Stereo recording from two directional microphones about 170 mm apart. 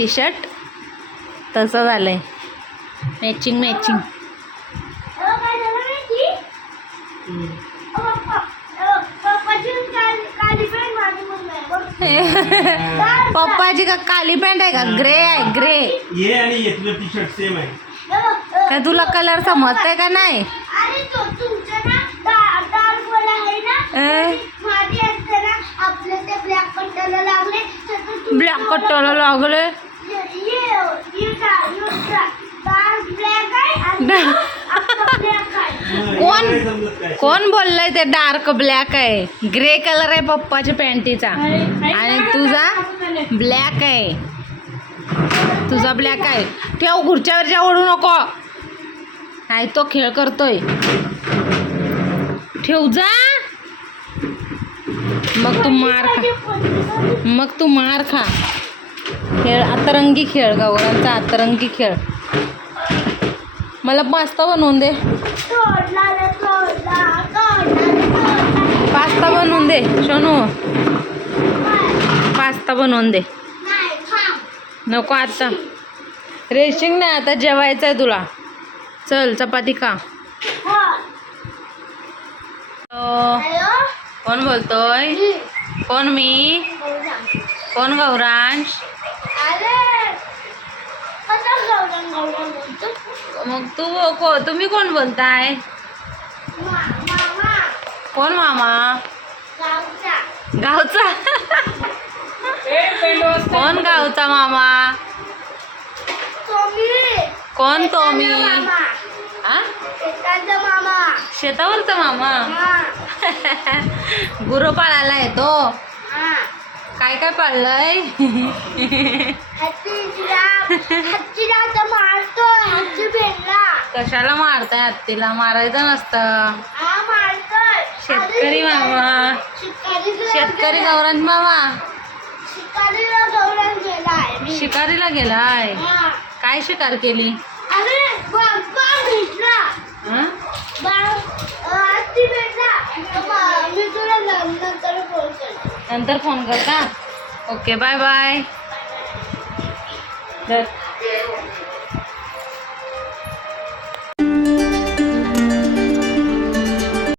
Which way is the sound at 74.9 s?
Centre (ahead or behind).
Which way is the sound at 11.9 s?
20° right (ahead or behind).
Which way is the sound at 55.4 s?
30° left (ahead or behind).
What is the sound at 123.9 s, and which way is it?
A woman's voice, 10° right (ahead or behind).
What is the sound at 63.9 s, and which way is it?
A man's voice, 15° left (ahead or behind).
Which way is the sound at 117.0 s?
25° right (ahead or behind).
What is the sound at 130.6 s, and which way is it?
A woman's voice, 25° right (ahead or behind).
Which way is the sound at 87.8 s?
10° right (ahead or behind).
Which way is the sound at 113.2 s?
15° right (ahead or behind).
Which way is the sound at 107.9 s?
20° right (ahead or behind).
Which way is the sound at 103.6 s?
10° right (ahead or behind).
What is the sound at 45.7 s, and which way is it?
A man's voice, 20° left (ahead or behind).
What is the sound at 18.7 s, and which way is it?
A woman's voice, 15° right (ahead or behind).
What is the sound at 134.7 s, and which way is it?
A woman's voice, 20° right (ahead or behind).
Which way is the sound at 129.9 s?
30° left (ahead or behind).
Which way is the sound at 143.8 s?
40° left (ahead or behind).